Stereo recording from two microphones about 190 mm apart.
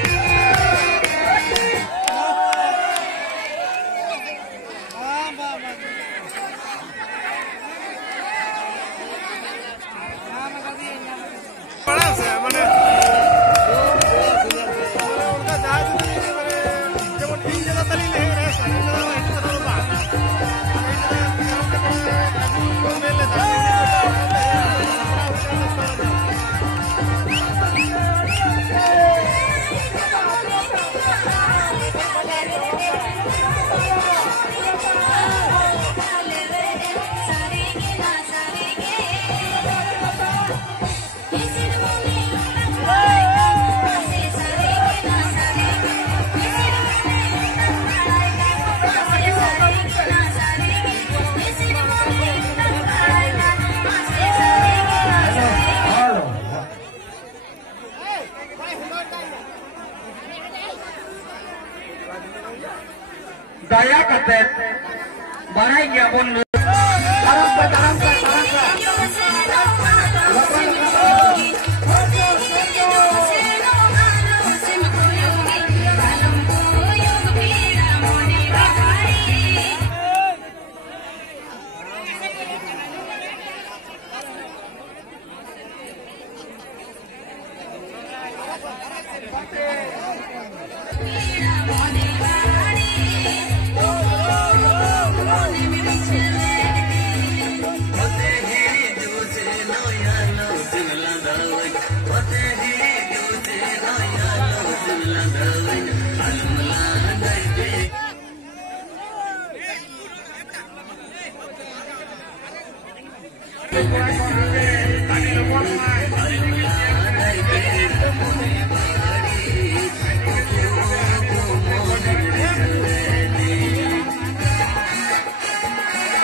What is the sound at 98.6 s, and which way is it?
Music, 70° left (ahead or behind).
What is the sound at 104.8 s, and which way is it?
Music, 70° left (ahead or behind).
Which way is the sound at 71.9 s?
50° left (ahead or behind).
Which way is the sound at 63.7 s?
60° left (ahead or behind).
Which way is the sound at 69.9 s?
50° left (ahead or behind).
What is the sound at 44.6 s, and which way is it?
Music, 50° left (ahead or behind).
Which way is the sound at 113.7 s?
55° left (ahead or behind).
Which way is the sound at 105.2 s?
70° left (ahead or behind).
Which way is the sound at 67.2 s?
45° left (ahead or behind).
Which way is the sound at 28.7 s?
45° left (ahead or behind).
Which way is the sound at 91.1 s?
55° left (ahead or behind).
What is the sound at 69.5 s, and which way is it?
Music, 65° left (ahead or behind).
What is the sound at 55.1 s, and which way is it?
Music, 65° left (ahead or behind).